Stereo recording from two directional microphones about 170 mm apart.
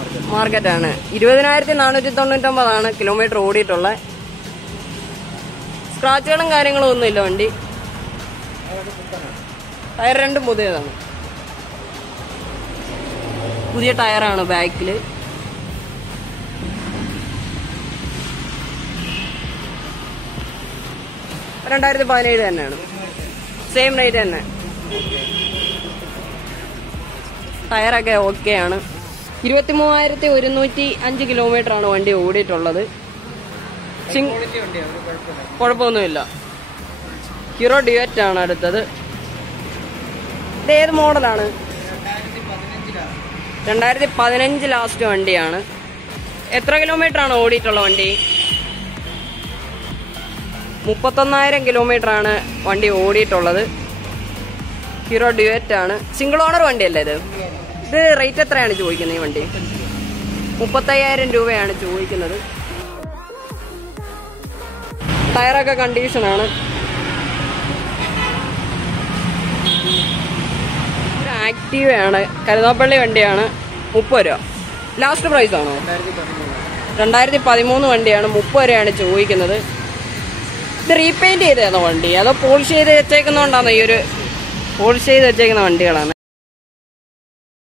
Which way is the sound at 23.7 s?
10° left (ahead or behind).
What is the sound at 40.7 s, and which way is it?
Speech, 5° left (ahead or behind).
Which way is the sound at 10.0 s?
10° right (ahead or behind).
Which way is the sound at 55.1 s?
Centre (ahead or behind).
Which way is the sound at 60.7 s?
Centre (ahead or behind).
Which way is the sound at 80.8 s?
5° left (ahead or behind).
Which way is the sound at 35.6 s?
10° right (ahead or behind).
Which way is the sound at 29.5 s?
25° right (ahead or behind).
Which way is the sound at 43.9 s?
5° right (ahead or behind).